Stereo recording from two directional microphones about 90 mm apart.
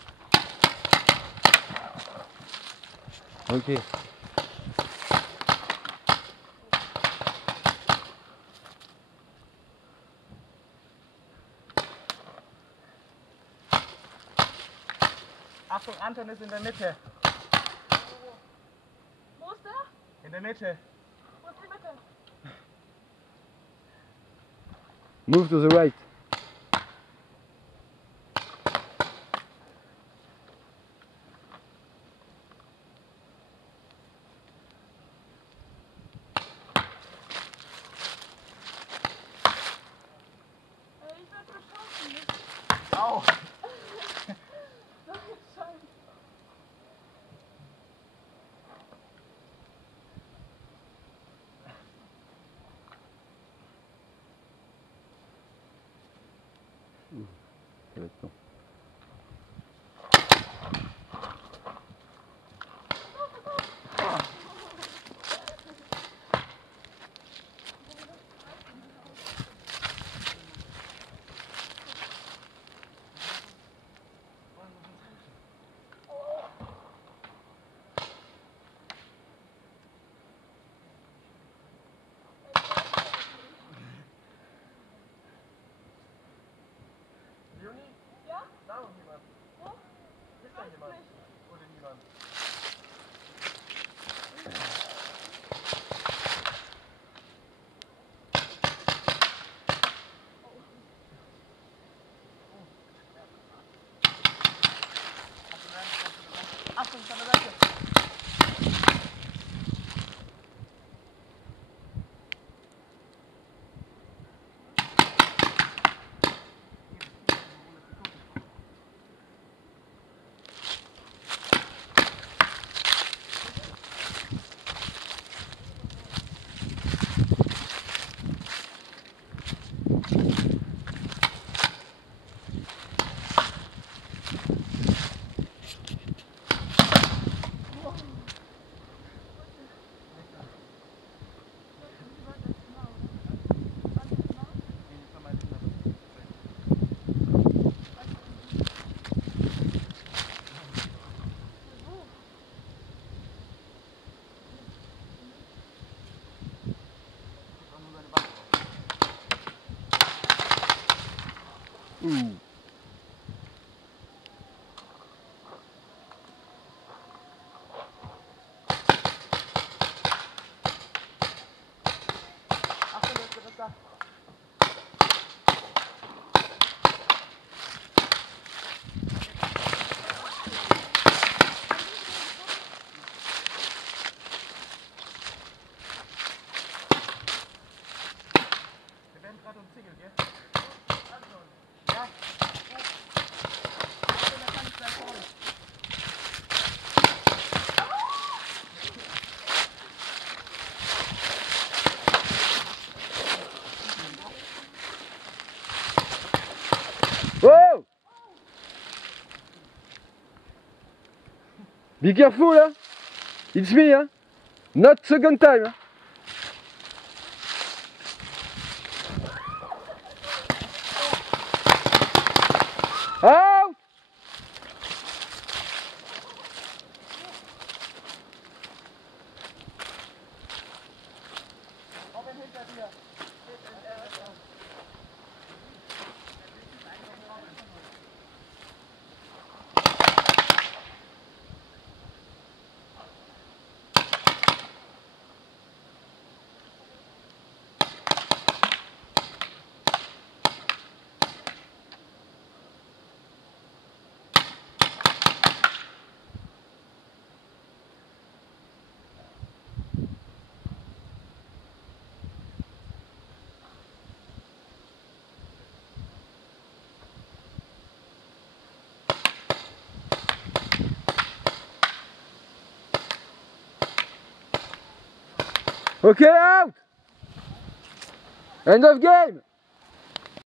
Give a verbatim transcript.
Ok. Achtung, Anton ist in der Mitte. Wo ist der? In der Mitte. Wo ist die Mitte? Move to the right. Ich werde verschossen. Au! Perfetto. Achtung, von der Seite. Ooh. Achtung, das ist da. Wir werden gerade umzingelt, gell? Ja. Da kann ich gleich vorne. Oh! Be careful, huh? It's me, huh? Not second time. Huh? Out! Oben hinter dir. Okay, out! End of game!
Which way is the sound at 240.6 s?
20° right (ahead or behind).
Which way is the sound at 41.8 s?
10° right (ahead or behind).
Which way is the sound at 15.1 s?
20° right (ahead or behind).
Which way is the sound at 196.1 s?
10° right (ahead or behind).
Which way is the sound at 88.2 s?
25° right (ahead or behind).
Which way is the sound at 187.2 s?
10° right (ahead or behind).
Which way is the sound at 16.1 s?
20° right (ahead or behind).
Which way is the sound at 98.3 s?
15° right (ahead or behind).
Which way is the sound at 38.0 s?
10° right (ahead or behind).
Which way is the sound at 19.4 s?
25° right (ahead or behind).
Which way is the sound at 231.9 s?
15° right (ahead or behind).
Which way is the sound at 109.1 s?
15° right (ahead or behind).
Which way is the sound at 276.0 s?
30° right (ahead or behind).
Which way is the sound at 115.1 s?
15° right (ahead or behind).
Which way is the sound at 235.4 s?
15° right (ahead or behind).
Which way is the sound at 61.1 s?
15° right (ahead or behind).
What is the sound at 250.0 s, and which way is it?
Chop, 15° right (ahead or behind).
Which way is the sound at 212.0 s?
15° right (ahead or behind).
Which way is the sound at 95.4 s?
15° right (ahead or behind).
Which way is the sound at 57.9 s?
30° right (ahead or behind).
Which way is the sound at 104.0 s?
15° right (ahead or behind).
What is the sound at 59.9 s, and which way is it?
Cap gun, 10° right (ahead or behind).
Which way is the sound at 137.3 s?
10° right (ahead or behind).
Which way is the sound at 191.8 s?
15° right (ahead or behind).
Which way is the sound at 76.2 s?
20° right (ahead or behind).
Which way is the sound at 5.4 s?
5° left (ahead or behind).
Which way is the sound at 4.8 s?
10° right (ahead or behind).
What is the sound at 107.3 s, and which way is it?
Firecracker, 10° right (ahead or behind).